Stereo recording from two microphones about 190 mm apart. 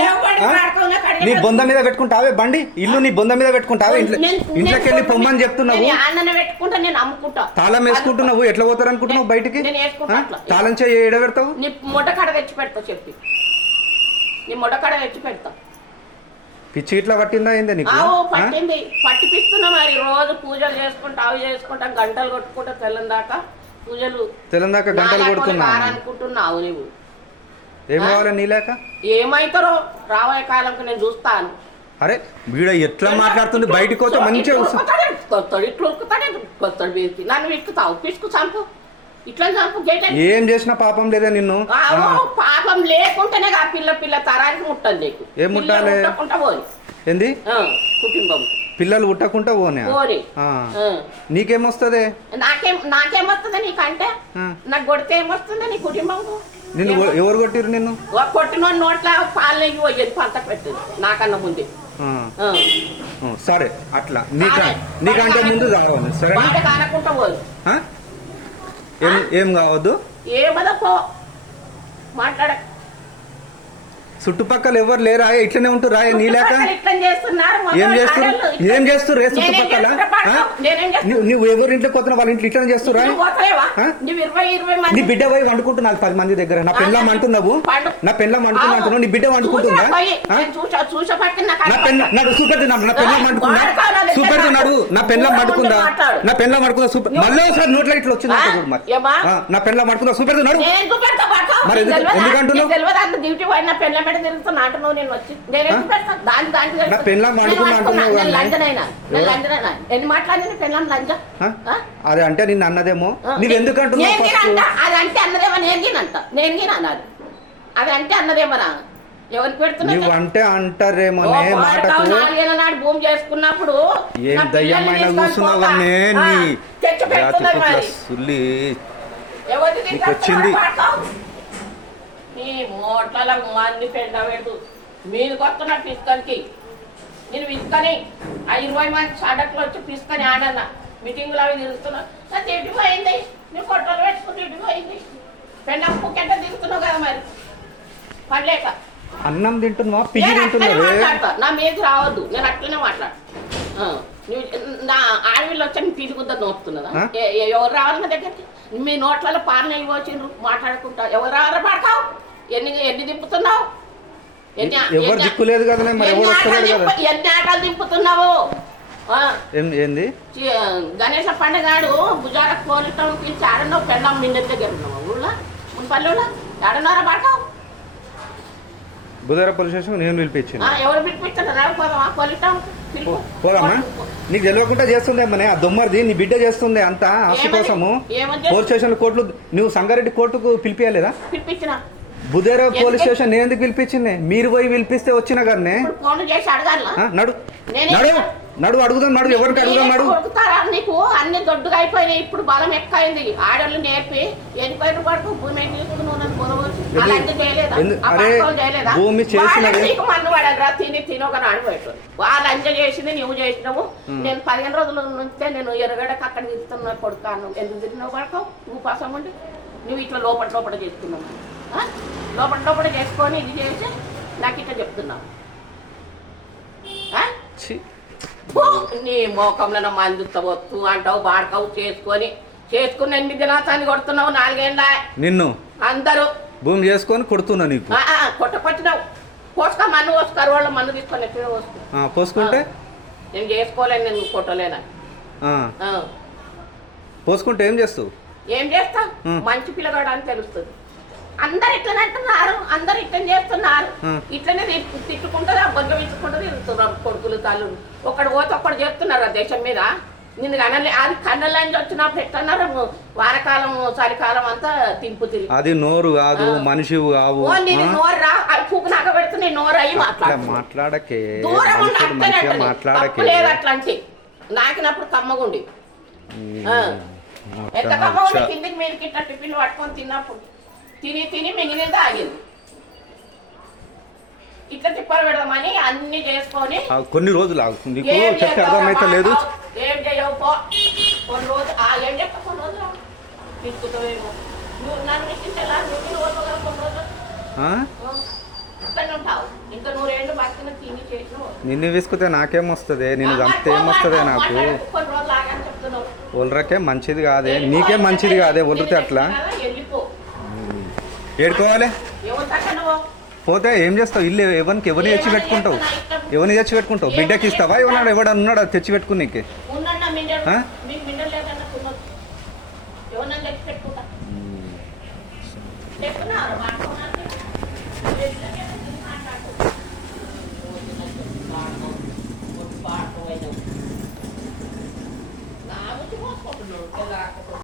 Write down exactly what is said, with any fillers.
నీ బొంద మీద పెట్టుకుంటావే బండి ఇల్లు నీ బొంద మీద పెట్టుకుంటావే ఇంట్లోకి వెళ్ళి పొమ్మని చెప్తున్నావు తాళం వేసుకుంటున్నావు ఎట్లా పోతారు అనుకుంటున్నావు బయటికి తాళం చేయి ఏడ పెడతావు మొట్టకాడ తెచ్చి పెడతావు చెప్పి నీ మొట్టకాడ తెచ్చి పెడతావు పిచ్చి ఇట్లా పట్టిందా ఏంది నీకు పట్టింది పట్టిపిస్తున్నా మరి రోజు పూజలు చేసుకుంటా అవి చేసుకుంటా గంటలు కొట్టుకుంటా తెల్లం దాకా పూజలు తెల్లం దాకా గంటలు కొడుతున్నావు అనుకుంటున్నావు నువ్వు ఏం కావాలి నీ లేక ఏమైతారో రాబోయే కాలంకి నేను చూస్తాను అరే వీడ ఎట్లా మాట్లాడుతుంది బయటకు పోతే మంచిగా నన్ను విక్కుతావు పిసుకు చంపు ఇట్లా చంపు ఏం చేసినా పాపం లేదా నిన్ను పాపం లేకుంటేనే ఆ పిల్ల పిల్ల తరానికి ముట్టదు నీకు ఏం ముట్టాలి ఏంది కుటుంబం పిల్లలు పుట్టకుండా పోనే నీకేమొస్తుంది నాకేం నాకేమొస్తుంది నీకంటే నాకు కొడితే ఏమొస్తుంది నీ కుటుంబం నిన్ను ఎవరు కొట్టిరు నిన్ను కొట్టిన నోట్ల పాలు పోయేది పంట పెట్టింది నాకన్నా ముందు సరే అట్లా నీక నీకంటే ముందు కావాలి సరే కానకుండా పోదు ఏం ఏం కావద్దు ఏమదా పో మాట్లాడ చుట్టుపక్కల ఎవరు లేరా ఇట్లనే ఉంటారు రాయ నీ లేక ఏం చేస్తారు ఏం చేస్తారు రే చుట్టుపక్కల నువ్వు ఎవరి ఇంట్లో పోతున్నా వాళ్ళ ఇంట్లో ఇట్లనే చేస్తురా నీ బిడ్డ పోయి వండుకుంటున్నా పది మంది దగ్గర నా పెళ్ళం అంటున్నావు నా పెళ్ళం అంటున్నా అంటున్నావు నీ బిడ్డ వండుకుంటుందా నాడు సూపర్ నా పెళ్ళం వండుకుందా సూపర్ నాడు నా పెళ్ళం వండుకుందా నా పెళ్ళం వండుకుందా సూపర్ మళ్ళీ ఒకసారి నోట్లో ఇట్లా వచ్చింది మరి నా పెళ్ళం వండుకుందా సూపర్ నాడు మరి ఎందుకంటున్నావు అదే అంటే నిన్ను అన్నదేమో నువ్వు ఎందుకంటున్నావు అదంటే అన్నదేమో నేనంట నేను అన్నది అది అంటే అన్నదేమోనా ఎవరికి పెడుతున్నా నువ్వు అంటే అంటారేమోనే మాటకు నాడు భూమి చేసుకున్నప్పుడు ఏం దయ్యమైన కూర్చున్నావనే సుల్లి వచ్చింది నీ మోట్ల మంది పెండ పెడదు మీదకి వస్తున్నా పిస్తలకి నేను పిసుకొని ఆ ఇరవై మంది సడక్లో వచ్చి పిసుకొని ఆడన్నా మీటింగ్లో అవి తిరుగుతున్నా తిట్టిపోయింది నువ్వు ఫోటోలు పెట్టుకుని తిట్టిపోయింది పెండ పుక్కెట్ట తిరుగుతున్నావు కదా మరి పడలేక అన్నం తింటున్నావా పిగి తింటున్నావు నా మీద రావద్దు నేను అట్లనే మాట్లాడు నా ఆడవిళ్ళు వచ్చి పీటుకుందా నోపుతున్నదా ఎవరు రావాలి నా దగ్గరికి మీ నోట్లలో పాలన ఇవ్వచ్చిండ్రు మాట్లాడుకుంటా ఎవరు రావాలో పడతావు ఎన్ని ఎన్ని దింపుతున్నావు ఎన్ని ఆటలు దింపుతున్నావు గణేశ పండుగాడు గుజారా పోలీస్ టౌన్ పిలిచి ఆడనో పెళ్ళం మీ దగ్గర ఉన్నావు ఊళ్ళో మున్పల్లిలో ఆడన్నారా పడతావు బుధవారం పోలీస్ స్టేషన్ నేను పిలిపించింది. పోదమ్మా, నీకు తెలియకుండా చేస్తుండే అమ్మనే ఆ దొమ్మరిది నీ బిడ్డ చేస్తుండే అంత ఆస్తి కోసము. పోలీస్ స్టేషన్ కోర్టులు నువ్వు సంగారెడ్డి కోర్టుకు పిలిపియలేదా? బుధవారం పోలీస్ స్టేషన్ నేను ఎందుకు పిలిపించింది? మీరు పోయి పిలిపిస్తే వచ్చిన కానీ నడు నడు నడు అడుగుదాం నడు ఎవరికి అడుగుదాం నడు. నీకు అన్ని దొడ్డుగా అయిపోయినాయి, ఇప్పుడు బలం ఎక్కువైంది. ఆడవాళ్ళు నేర్పి భూమి చేసినది మన్ను పడగరా తిని తినొక ఆడిపోయాడు. వాళ్ళు అంజ చేసింది నువ్వు చేసినావు. నేను పదిహేను రోజుల నుంచే నేను ఎరగడక అక్కడ తిరుగుతున్నా కొడుకాను. ఎందుకు తిరిగినావు పడతావు నువ్వు కోసం ఉండి నువ్వు ఇట్లా లోపల లోపల చేసుకున్నావు. లోపల లోపల చేసుకొని ఇది చేసి నాకు ఇట్లా చెప్తున్నావు. నీ మోకంలో మందుతవచ్చు అంటావు, బాడకావు చేసుకొని చేసుకుని ఎనిమిది దినాసాన్ని కొడుతున్నావు. నాలుగేళ్ళ నిన్ను అందరూ భూమి చేసుకొని కొడుతున్నా నీకు కొట్టకొచ్చినావు. పోసుకో మన్ను పోసుకోరు వాళ్ళు మన్ను తీసుకొని ఎక్కడ పోసుకో పోసుకుంటే నేను చేసుకోలేను, నేను కొట్టలేనా పోసుకుంటే ఏం చేస్తావు? ఏం చేస్తా మంచి పిల్లగాడు అని తెలుస్తుంది. అందరు ఇట్లనే అంటున్నారు, అందరు ఇట్లనే చేస్తున్నారు. ఇట్లనే తిట్టుకుంటారు, బొగ్గ విచ్చుకుంటారు, తిరుగుతున్నారు కొడుకులు తల్లులు. ఒకడు పోతే ఒక్కడు చేస్తున్నారు ఆ దేశం మీద. నిన్ను కనలే అది కన్నలాంటి వచ్చినప్పుడు ఎట్లన్నారు వారకాలం చలికాలం అంతా తింపు తిరిగి. అది నోరు కాదు మనిషి కావు. నోరు రా పూకు నాక పెడుతు నీ నోరు అయ్యి మాట్లాడకే లేదు అట్లాంటి నాకినప్పుడు కమ్మగుండి ఎంత కమ్మగుండి కిందికి మీదకి ఇట్లా టిఫిన్ పట్టుకొని తిన్నప్పుడు తిని తిని మిగిలింది ఆగింది. ఇట్లా తిప్పలు పెడదామని అన్ని చేసుకొని కొన్ని రోజులు ఆగుతుంది. ఏం చేయవు పో కొన్ని రోజులు ఏం చెప్తా కొన్ని రోజులు తీసుకుంటావేమో నువ్వు నన్ను మిస్టించేలా నువ్వు రోజులు కొన్ని రోజులు ఇక్కడనే ఉంటావు. ఇంకా నూరేళ్ళు బతుకుని తిని చేసినావు. నిన్ను వేసుకుంటే నాకేమొస్తుంది? నేను అంతే ఏమొస్తుంది నాకు? కొన్ని రోజులు ఆగని చెప్తున్నావు. ఒలరకే మంచిది కాదే, నీకే మంచిది కాదే ఒలిరితే అట్లా. వెళ్ళిపో ఏడుకోవాలి పోతే ఏం చేస్తావు? ఇల్లు ఎవరికి ఎవరిని తెచ్చి పెట్టుకుంటావు? ఎవరిని తెచ్చి పెట్టుకుంటావు? బిడ్డకి ఇస్తావా? ఎవరు ఎవడన్నా ఉన్నాడు అది తెచ్చి పెట్టుకుని నీకే?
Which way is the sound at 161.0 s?
25° right (ahead or behind).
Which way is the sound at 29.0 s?
15° right (ahead or behind).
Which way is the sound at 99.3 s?
55° left (ahead or behind).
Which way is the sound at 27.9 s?
55° left (ahead or behind).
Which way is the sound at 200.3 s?
20° right (ahead or behind).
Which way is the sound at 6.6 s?
20° right (ahead or behind).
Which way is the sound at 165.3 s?
50° left (ahead or behind).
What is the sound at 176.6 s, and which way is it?
A woman's voice, 20° right (ahead or behind).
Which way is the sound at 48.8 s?
50° left (ahead or behind).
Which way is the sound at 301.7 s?
60° left (ahead or behind).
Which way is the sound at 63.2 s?
55° left (ahead or behind).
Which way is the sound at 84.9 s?
50° left (ahead or behind).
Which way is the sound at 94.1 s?
60° left (ahead or behind).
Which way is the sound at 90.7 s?
15° right (ahead or behind).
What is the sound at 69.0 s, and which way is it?
A man's voice, 65° left (ahead or behind).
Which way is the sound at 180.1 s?
50° left (ahead or behind).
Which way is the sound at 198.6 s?
50° left (ahead or behind).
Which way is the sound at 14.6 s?
15° right (ahead or behind).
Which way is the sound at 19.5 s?
15° right (ahead or behind).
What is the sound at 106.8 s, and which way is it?
Speech, 50° left (ahead or behind).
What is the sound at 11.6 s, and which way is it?
Speech, 15° right (ahead or behind).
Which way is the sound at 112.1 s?
50° left (ahead or behind).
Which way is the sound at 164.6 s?
25° right (ahead or behind).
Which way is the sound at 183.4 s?
50° left (ahead or behind).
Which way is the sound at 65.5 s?
55° left (ahead or behind).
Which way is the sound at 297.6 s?
60° left (ahead or behind).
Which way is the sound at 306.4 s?
60° left (ahead or behind).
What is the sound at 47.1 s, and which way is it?
Speech, 55° left (ahead or behind).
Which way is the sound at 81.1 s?
50° left (ahead or behind).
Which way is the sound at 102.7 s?
Centre (ahead or behind).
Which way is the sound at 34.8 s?
20° right (ahead or behind).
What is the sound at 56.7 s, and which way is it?
A man's voice, 55° left (ahead or behind).